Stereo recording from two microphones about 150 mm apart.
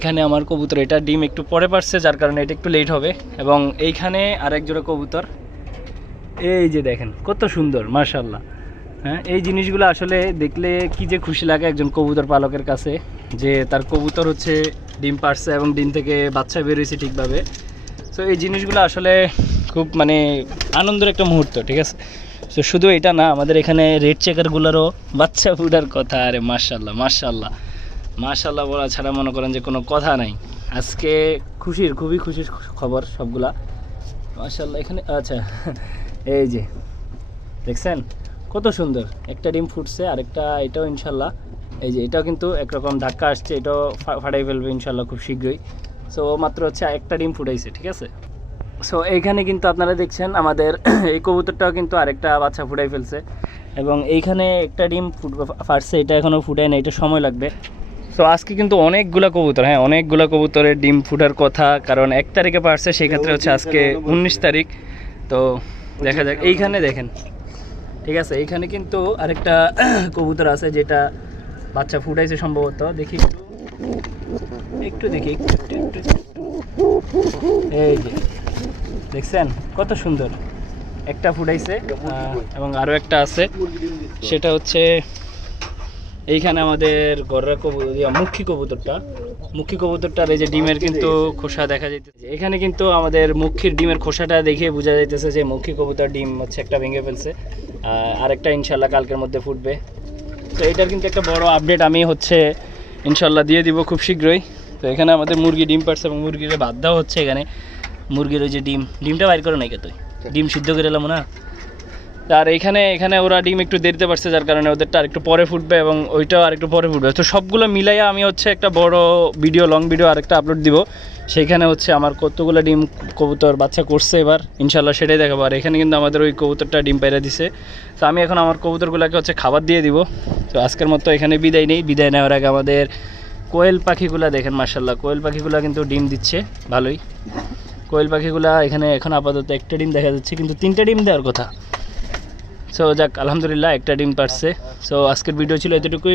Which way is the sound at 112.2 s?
5° left (ahead or behind).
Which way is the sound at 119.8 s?
15° left (ahead or behind).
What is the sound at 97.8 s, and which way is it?
Speech, 45° right (ahead or behind).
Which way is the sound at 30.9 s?
25° left (ahead or behind).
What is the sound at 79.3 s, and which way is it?
Speech, 35° left (ahead or behind).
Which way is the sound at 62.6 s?
20° left (ahead or behind).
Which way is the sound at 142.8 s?
10° left (ahead or behind).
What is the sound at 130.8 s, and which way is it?
Speech, 15° right (ahead or behind).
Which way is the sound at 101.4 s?
40° left (ahead or behind).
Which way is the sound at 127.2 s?
15° left (ahead or behind).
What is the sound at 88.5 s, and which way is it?
Speech, 65° right (ahead or behind).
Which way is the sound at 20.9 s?
45° left (ahead or behind).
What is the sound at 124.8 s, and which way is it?
Speech, 20° left (ahead or behind).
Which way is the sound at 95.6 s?
65° right (ahead or behind).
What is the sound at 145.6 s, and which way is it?
Speech, 45° left (ahead or behind).